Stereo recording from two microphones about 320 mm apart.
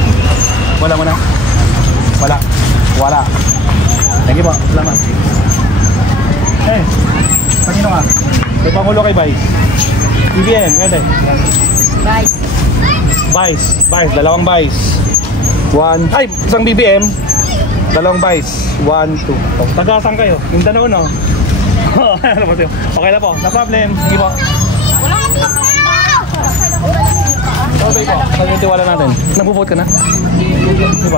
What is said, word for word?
Wala mo na? Wala. Wala. Thank you po. Salamat. Eh, kanino ka? May pangulo kay Vice. B B M, kaya Vice. Vice. Vice. Dalawang Vice. One. Ay, isang B B M. Dalawang Vice. One, two. Oh, taga-saan kayo? Mindanao, no? Okay na po. No problem. Sige po. Okay po. Pag-tiwala natin. Nabubot ka na? Diba?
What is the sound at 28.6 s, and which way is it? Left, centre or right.
Speech, left.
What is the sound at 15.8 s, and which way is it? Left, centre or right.
Speech, centre.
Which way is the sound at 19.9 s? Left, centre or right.
Left.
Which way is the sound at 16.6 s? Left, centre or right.
Left.